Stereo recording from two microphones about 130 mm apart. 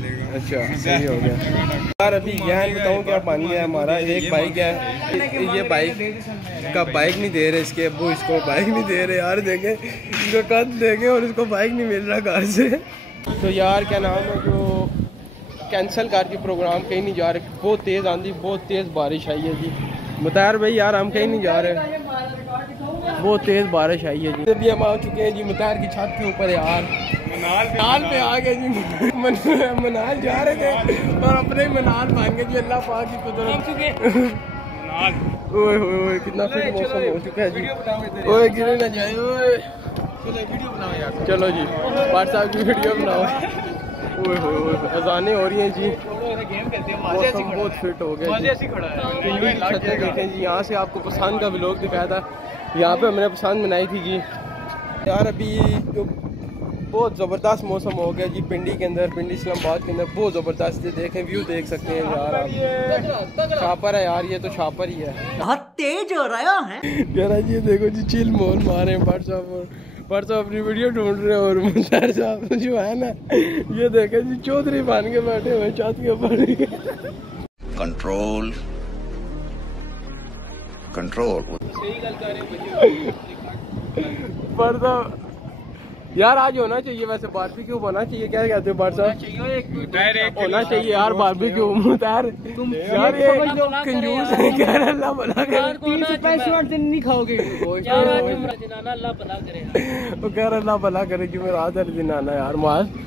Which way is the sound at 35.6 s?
15° right (ahead or behind).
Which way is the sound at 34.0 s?
10° right (ahead or behind).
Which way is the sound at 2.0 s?
Centre (ahead or behind).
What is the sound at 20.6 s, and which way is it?
Speech, 15° right (ahead or behind).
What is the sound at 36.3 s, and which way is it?
A man's voice, 25° right (ahead or behind).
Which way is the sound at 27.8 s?
10° right (ahead or behind).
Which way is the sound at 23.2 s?
15° right (ahead or behind).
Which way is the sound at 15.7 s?
5° right (ahead or behind).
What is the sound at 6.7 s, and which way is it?
Speech, centre (ahead or behind).